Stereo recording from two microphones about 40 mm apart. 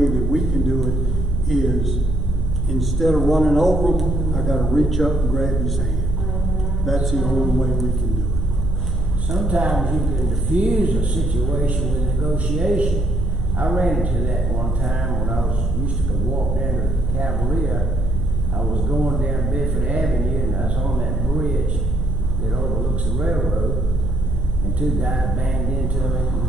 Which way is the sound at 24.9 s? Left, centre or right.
Centre.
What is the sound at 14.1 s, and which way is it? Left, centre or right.
Speech, centre.